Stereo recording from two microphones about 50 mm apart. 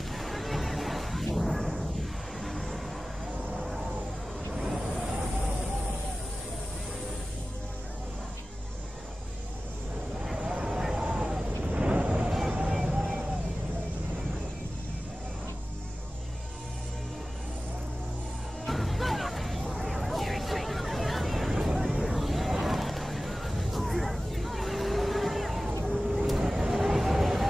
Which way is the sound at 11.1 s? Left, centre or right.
Centre.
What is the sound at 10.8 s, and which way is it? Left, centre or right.
Vehicle, centre.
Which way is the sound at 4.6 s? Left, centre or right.
Centre.